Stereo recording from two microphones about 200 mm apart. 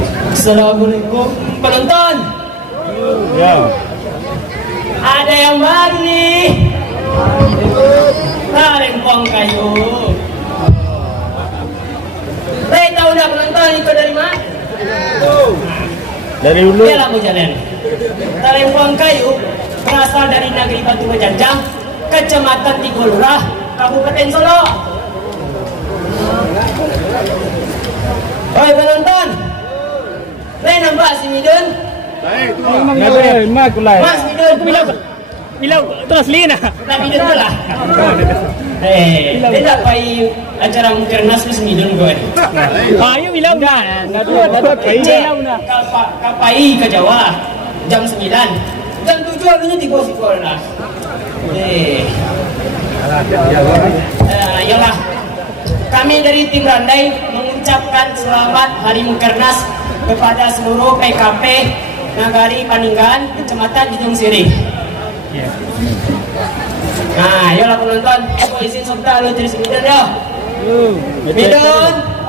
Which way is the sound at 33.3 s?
40° left (ahead or behind).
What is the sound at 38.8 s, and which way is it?
A man's voice, 40° right (ahead or behind).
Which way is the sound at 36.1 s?
35° right (ahead or behind).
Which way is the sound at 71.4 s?
35° right (ahead or behind).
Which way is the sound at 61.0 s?
40° right (ahead or behind).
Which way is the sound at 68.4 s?
35° left (ahead or behind).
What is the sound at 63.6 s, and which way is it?
Speech, 35° right (ahead or behind).